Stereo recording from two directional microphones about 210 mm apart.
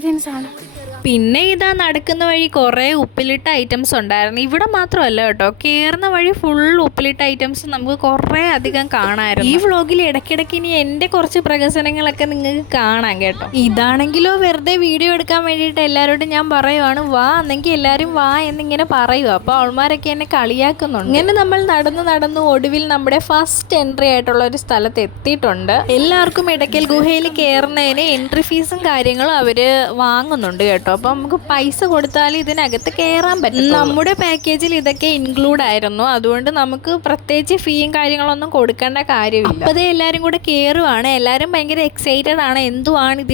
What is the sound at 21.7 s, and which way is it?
A woman's voice, 45° left (ahead or behind).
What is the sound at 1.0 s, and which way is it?
A woman's voice, 55° left (ahead or behind).